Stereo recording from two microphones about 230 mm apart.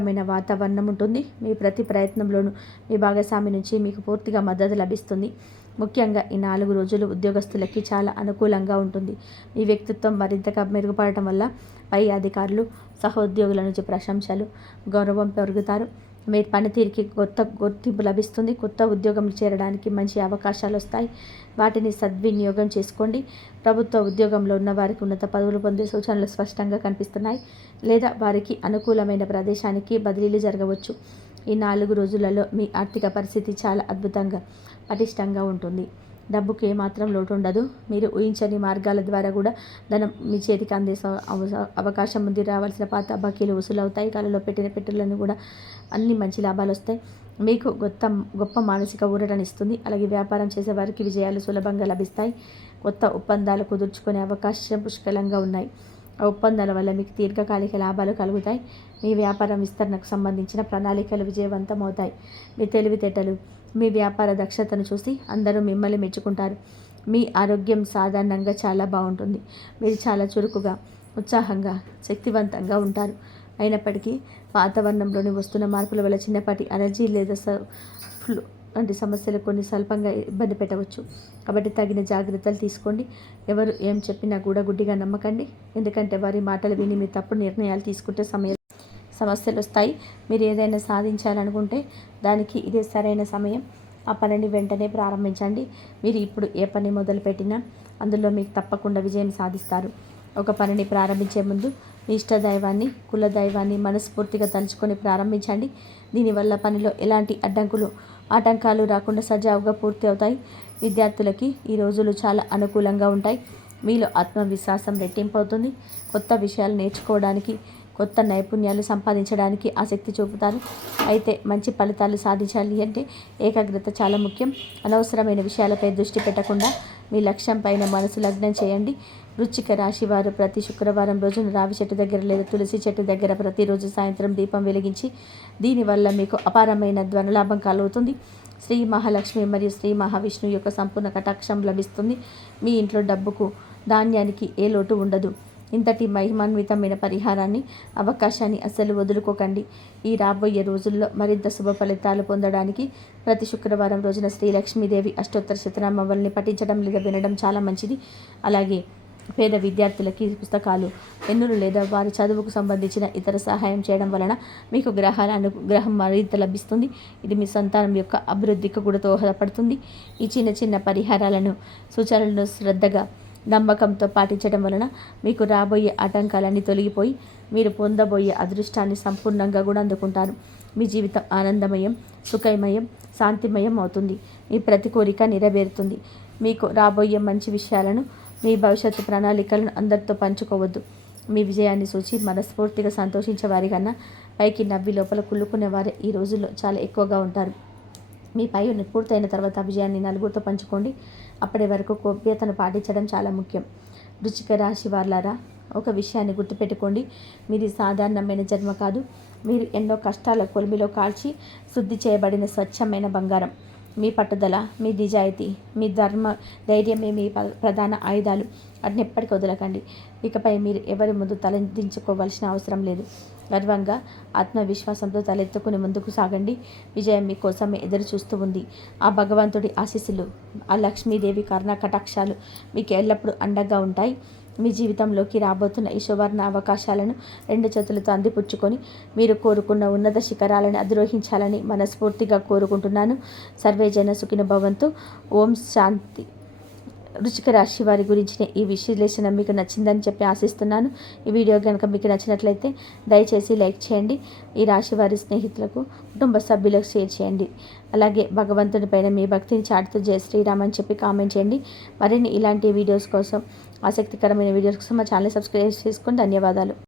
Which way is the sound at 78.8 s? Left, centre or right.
Left.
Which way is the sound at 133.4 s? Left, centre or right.
Left.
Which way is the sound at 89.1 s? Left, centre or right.
Left.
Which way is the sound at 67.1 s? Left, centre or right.
Left.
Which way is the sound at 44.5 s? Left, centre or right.
Centre.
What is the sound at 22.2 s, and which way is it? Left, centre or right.
A woman's voice, left.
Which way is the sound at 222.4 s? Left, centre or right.
Left.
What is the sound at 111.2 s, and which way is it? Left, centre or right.
A woman's voice, left.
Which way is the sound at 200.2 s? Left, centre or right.
Left.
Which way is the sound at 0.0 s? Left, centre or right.
Centre.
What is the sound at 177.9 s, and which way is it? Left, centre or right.
A woman's voice, centre.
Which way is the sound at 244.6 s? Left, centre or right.
Centre.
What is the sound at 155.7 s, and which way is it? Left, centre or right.
A woman's voice, left.